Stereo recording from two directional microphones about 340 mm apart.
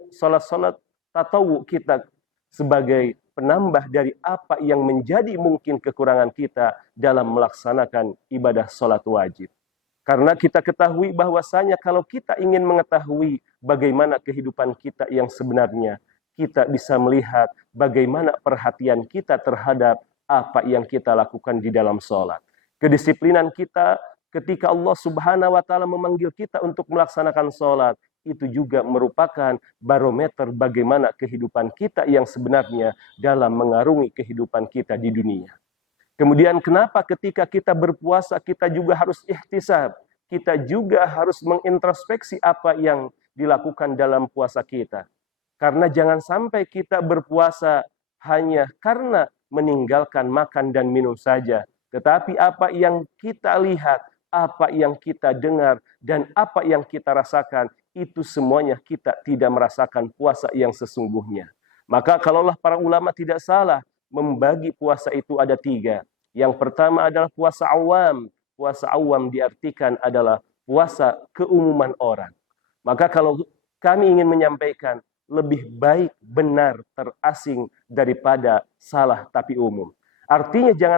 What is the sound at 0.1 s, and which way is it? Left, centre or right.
A man's voice, centre.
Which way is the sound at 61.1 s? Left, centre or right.
Centre.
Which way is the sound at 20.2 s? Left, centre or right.
Centre.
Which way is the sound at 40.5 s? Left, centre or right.
Centre.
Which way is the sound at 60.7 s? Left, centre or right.
Centre.